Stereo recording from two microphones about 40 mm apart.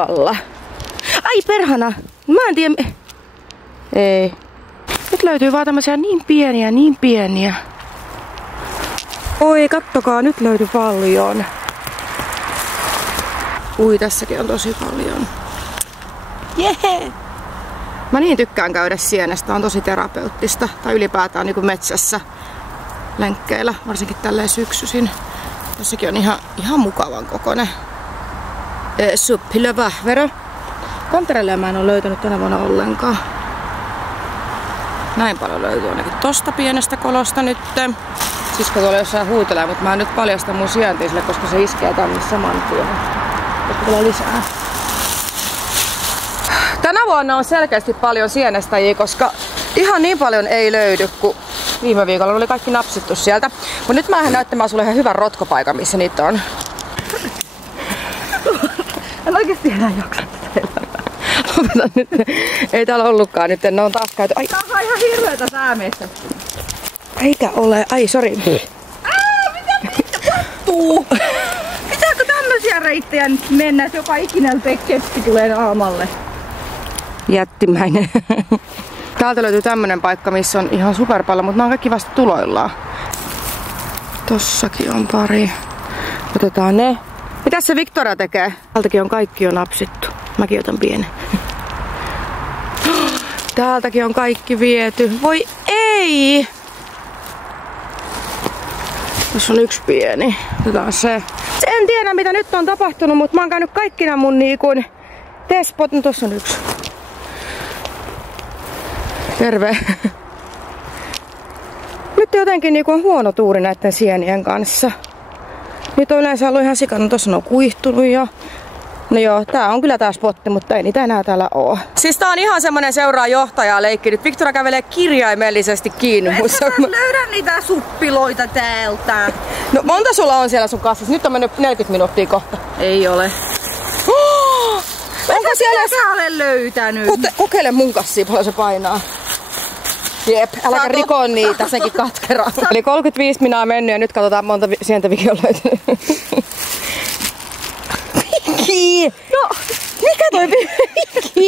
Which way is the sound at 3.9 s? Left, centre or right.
Centre.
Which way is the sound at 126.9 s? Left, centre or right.
Left.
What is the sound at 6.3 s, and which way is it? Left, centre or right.
Speech, left.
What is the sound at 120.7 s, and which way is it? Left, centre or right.
Speech, left.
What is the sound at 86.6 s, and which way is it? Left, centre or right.
Speech, left.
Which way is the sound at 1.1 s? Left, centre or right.
Left.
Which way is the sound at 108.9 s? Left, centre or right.
Centre.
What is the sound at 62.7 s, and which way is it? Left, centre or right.
Speech, centre.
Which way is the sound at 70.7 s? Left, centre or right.
Centre.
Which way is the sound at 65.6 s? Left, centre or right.
Centre.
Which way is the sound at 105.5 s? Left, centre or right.
Left.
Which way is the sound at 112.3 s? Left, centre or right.
Left.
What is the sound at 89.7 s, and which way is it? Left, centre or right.
Speech, left.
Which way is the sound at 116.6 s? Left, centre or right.
Centre.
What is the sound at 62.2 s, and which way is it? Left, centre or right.
Speech, left.